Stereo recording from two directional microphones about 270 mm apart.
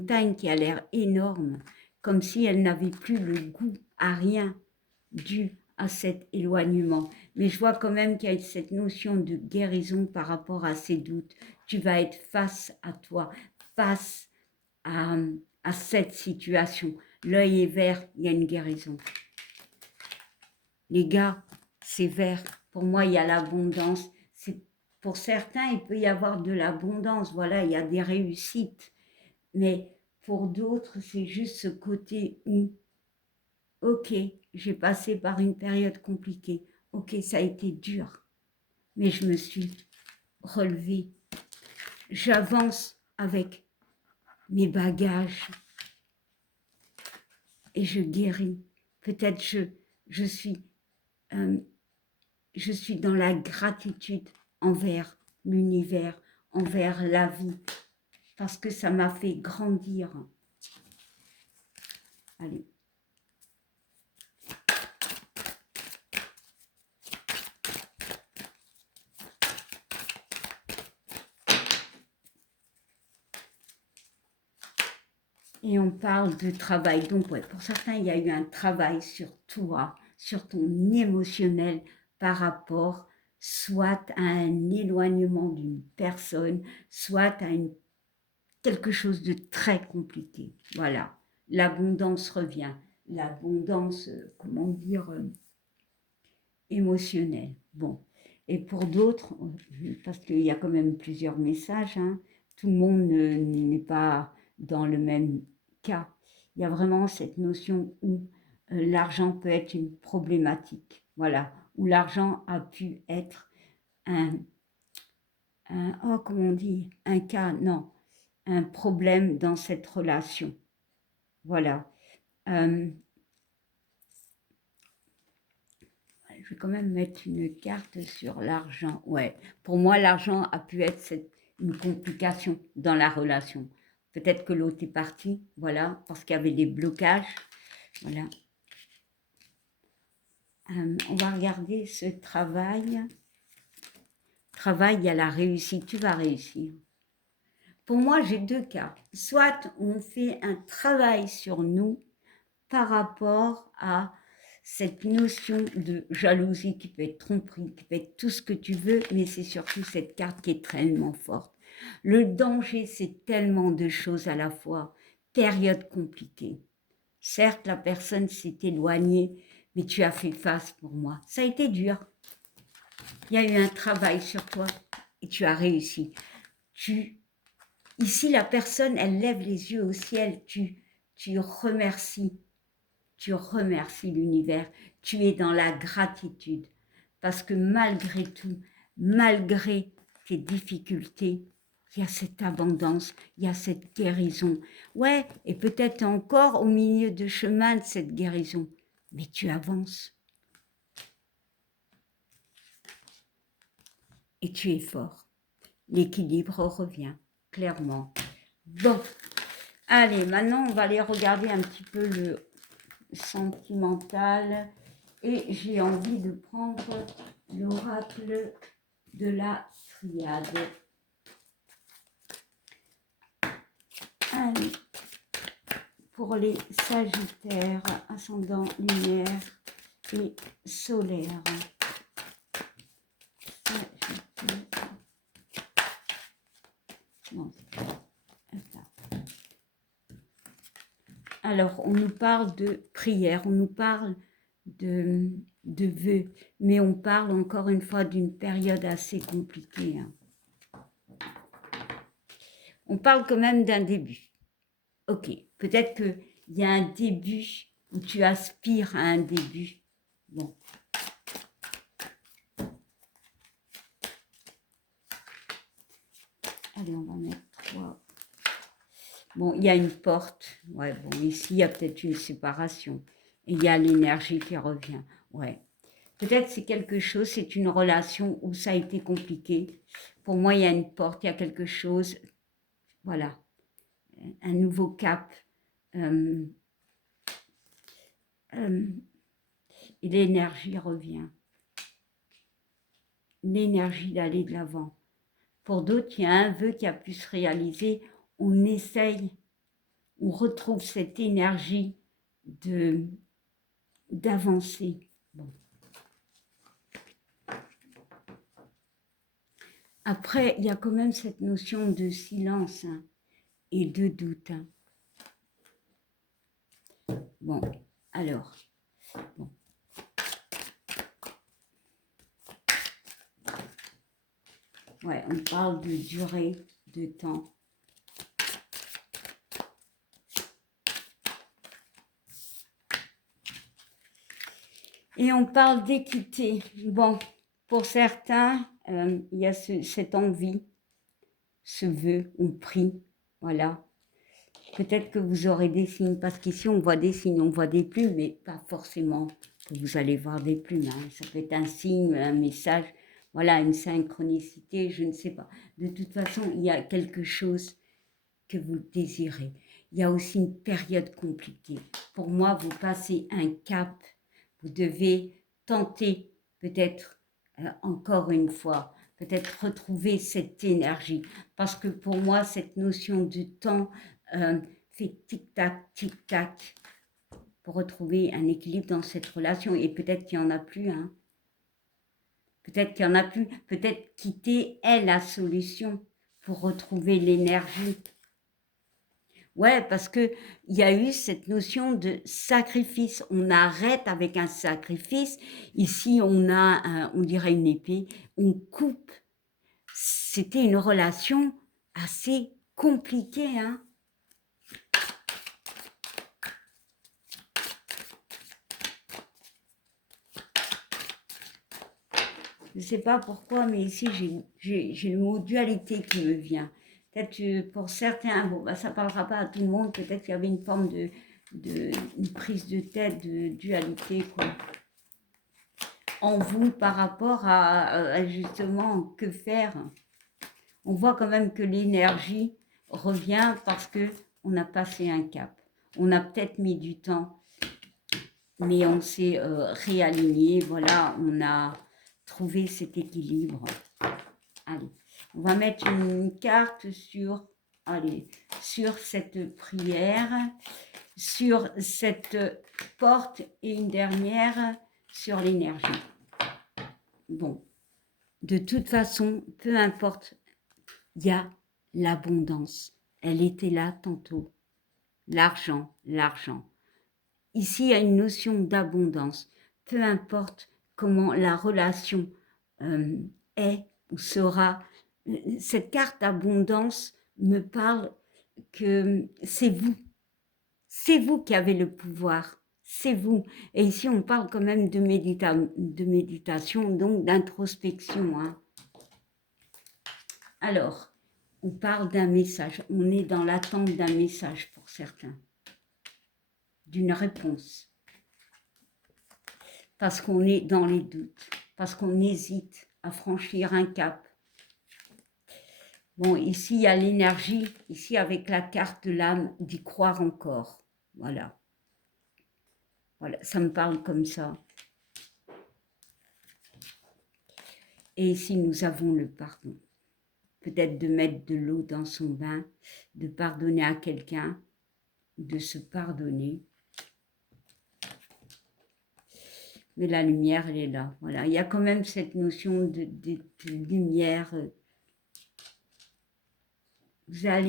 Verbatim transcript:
montagne qui a l'air énorme, comme si elle n'avait plus le goût à rien dû à cet éloignement. Mais je vois quand même qu'il y a cette notion de guérison par rapport à ces doutes. Tu vas être face à toi, face à, à cette situation. L'œil est vert, il y a une guérison. Les gars, c'est vert. Pour moi, il y a l'abondance. Pour certains, il peut y avoir de l'abondance. Voilà, il y a des réussites. Mais pour d'autres, c'est juste ce côté où, ok, j'ai passé par une période compliquée. Ok, ça a été dur. Mais je me suis relevée. J'avance avec mes bagages. Et je guéris. Peut-être je, je suis... Euh, je suis dans la gratitude envers l'univers, envers la vie, parce que ça m'a fait grandir. Allez. Et on parle de travail. Donc, ouais, pour certains, il y a eu un travail sur toi, sur ton émotionnel par rapport soit à un éloignement d'une personne, soit à une, quelque chose de très compliqué. Voilà, l'abondance revient, l'abondance, euh, comment dire, euh, émotionnelle. Bon, et pour d'autres, parce qu'il y a quand même plusieurs messages, hein, tout le monde n'est pas dans le même cas. Il y a vraiment cette notion où euh, l'argent peut être une problématique, voilà, où l'argent a pu être un, un, oh, comment on dit, un cas, non, un problème dans cette relation. Voilà. Euh, je vais quand même mettre une carte sur l'argent. Ouais, pour moi, l'argent a pu être cette, une complication dans la relation. Peut-être que l'autre est parti, voilà, parce qu'il y avait des blocages, voilà. Euh, on va regarder ce travail. Travail, il y a la réussite, tu vas réussir. Pour moi, j'ai deux cas. Soit on fait un travail sur nous par rapport à cette notion de jalousie qui peut être tromperie, qui peut être tout ce que tu veux, mais c'est surtout cette carte qui est tellement forte. Le danger, c'est tellement de choses à la fois. Période compliquée. Certes, la personne s'est éloignée, mais tu as fait face pour moi. Ça a été dur. Il y a eu un travail sur toi et tu as réussi. Tu, ici, la personne, elle lève les yeux au ciel. Tu, tu remercies. Tu remercies l'univers. Tu es dans la gratitude. Parce que malgré tout, malgré tes difficultés, il y a cette abondance, il y a cette guérison. Ouais, et peut-être encore au milieu de chemin de cette guérison. Mais tu avances. Et tu es fort. L'équilibre revient, clairement. Bon, allez, maintenant on va aller regarder un petit peu le sentimental. Et j'ai envie de prendre l'oracle de la triade. Allez, pour les Sagittaires, ascendant lunaire et solaire. Non, alors, on nous parle de prière, on nous parle de, de vœux, mais on parle encore une fois d'une période assez compliquée. Hein. On parle quand même d'un début. Ok, peut-être qu'il y a un début où tu aspires à un début. Bon. Allez, on va mettre trois. Bon, il y a une porte. Ouais, bon, ici, il y a peut-être une séparation. Et il y a l'énergie qui revient. Ouais. Peut-être c'est quelque chose, c'est une relation où ça a été compliqué. Pour moi, il y a une porte, il y a quelque chose voilà, un nouveau cap. Euh, euh, et l'énergie revient. L'énergie d'aller de l'avant. Pour d'autres, il y a un vœu qui a pu se réaliser. On essaye, on retrouve cette énergie de d'avancer. Bon. Après, il y a quand même cette notion de silence hein, et de doute. Hein. Bon, alors, bon. Ouais, on parle de durée de temps. Et on parle d'équité. Bon, pour certains, euh, il y a ce, cette envie, ce vœu, on prie, voilà. Peut-être que vous aurez des signes, parce qu'ici on voit des signes, on voit des plumes, mais pas forcément que vous allez voir des plumes. Hein. Ça peut être un signe, un message, voilà, une synchronicité, je ne sais pas. De toute façon, il y a quelque chose que vous désirez. Il y a aussi une période compliquée. Pour moi, vous passez un cap, vous devez tenter peut-être euh, encore une fois, peut-être retrouver cette énergie. Parce que pour moi, cette notion de temps euh, fait tic-tac, tic-tac, pour retrouver un équilibre dans cette relation. Et peut-être qu'il n'y en a plus, hein. Peut-être qu'il n'y en a plus. Peut-être quitter est la solution pour retrouver l'énergie. Ouais, parce qu'il y a eu cette notion de sacrifice. On arrête avec un sacrifice. Ici, on a, un, on dirait une épée. On coupe. C'était une relation assez compliquée, hein. Je ne sais pas pourquoi, mais ici, j'ai le mot dualité qui me vient. Peut-être pour certains, bon, bah, ça ne parlera pas à tout le monde, peut-être qu'il y avait une forme de, de une prise de tête, de dualité, quoi. En vous, par rapport à, à justement, que faire. On voit quand même que l'énergie revient parce qu'on a passé un cap. On a peut-être mis du temps, mais on s'est euh, réaligné, voilà, on a trouvé cet équilibre. Allez. On va mettre une carte sur, allez, sur cette prière, sur cette porte et une dernière sur l'énergie. Bon, de toute façon, peu importe, il y a l'abondance. Elle était là tantôt. L'argent, l'argent. Ici, il y a une notion d'abondance. Peu importe comment la relation euh, est ou sera. Cette carte abondance me parle que c'est vous, c'est vous qui avez le pouvoir, c'est vous. Et ici, on parle quand même de, médita de méditation, donc d'introspection. Hein. Alors, on parle d'un message, on est dans l'attente d'un message pour certains, d'une réponse, parce qu'on est dans les doutes, parce qu'on hésite à franchir un cap. Bon, ici, il y a l'énergie, ici, avec la carte de l'âme, d'y croire encore. Voilà. Voilà, ça me parle comme ça. Et ici, nous avons le pardon. Peut-être de mettre de l'eau dans son bain, de pardonner à quelqu'un, de se pardonner. Mais la lumière, elle est là. Voilà, il y a quand même cette notion de, de, de lumière. Vous allez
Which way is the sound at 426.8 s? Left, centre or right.
Left.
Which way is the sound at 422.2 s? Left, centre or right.
Left.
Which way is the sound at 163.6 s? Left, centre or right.
Left.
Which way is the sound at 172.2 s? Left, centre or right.
Centre.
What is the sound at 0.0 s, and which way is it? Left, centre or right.
Speech, left.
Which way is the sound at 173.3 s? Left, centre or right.
Left.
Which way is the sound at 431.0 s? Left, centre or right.
Left.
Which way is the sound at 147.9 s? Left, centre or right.
Left.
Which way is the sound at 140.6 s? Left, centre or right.
Left.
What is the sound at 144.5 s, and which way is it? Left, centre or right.
A woman's voice, left.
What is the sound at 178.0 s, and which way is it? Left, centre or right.
A woman's voice, left.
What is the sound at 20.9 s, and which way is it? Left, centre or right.
Speech, left.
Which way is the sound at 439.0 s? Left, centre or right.
Left.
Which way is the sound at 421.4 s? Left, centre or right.
Left.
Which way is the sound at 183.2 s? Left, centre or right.
Left.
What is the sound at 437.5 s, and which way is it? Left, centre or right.
Finger snapping, centre.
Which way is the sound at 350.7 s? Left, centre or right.
Left.